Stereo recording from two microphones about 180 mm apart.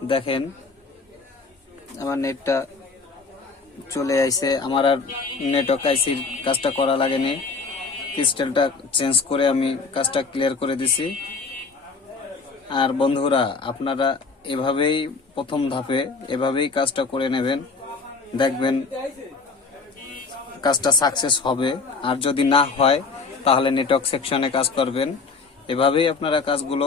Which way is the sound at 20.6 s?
25° left (ahead or behind).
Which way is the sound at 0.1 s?
30° left (ahead or behind).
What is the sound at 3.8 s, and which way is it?
Speech, 15° left (ahead or behind).